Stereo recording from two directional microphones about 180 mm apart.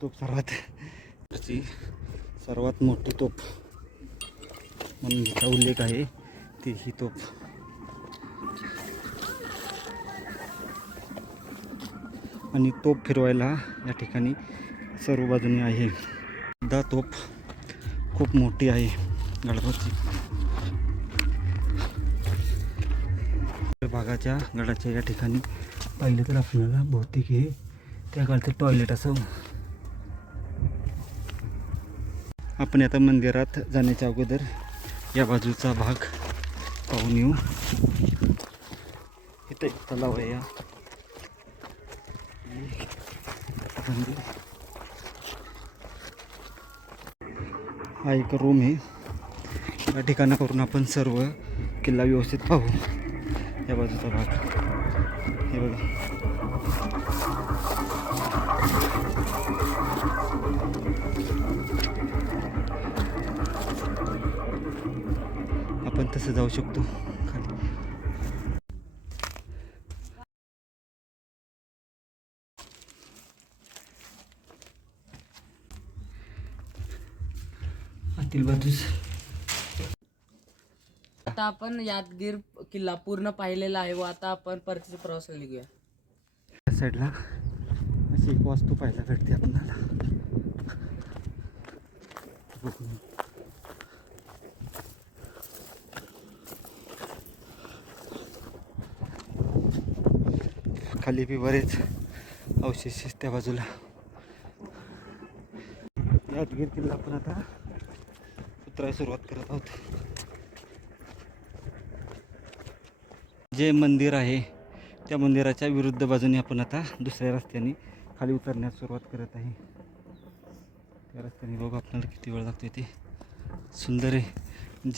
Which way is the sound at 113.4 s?
Centre (ahead or behind).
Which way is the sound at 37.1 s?
15° left (ahead or behind).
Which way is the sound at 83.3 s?
Centre (ahead or behind).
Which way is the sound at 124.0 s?
5° right (ahead or behind).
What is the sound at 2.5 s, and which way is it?
Speech, 25° right (ahead or behind).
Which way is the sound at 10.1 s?
50° right (ahead or behind).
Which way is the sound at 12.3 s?
25° right (ahead or behind).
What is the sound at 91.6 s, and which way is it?
Walk, 5° left (ahead or behind).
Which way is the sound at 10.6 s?
35° right (ahead or behind).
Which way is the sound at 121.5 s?
10° left (ahead or behind).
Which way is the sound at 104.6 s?
10° left (ahead or behind).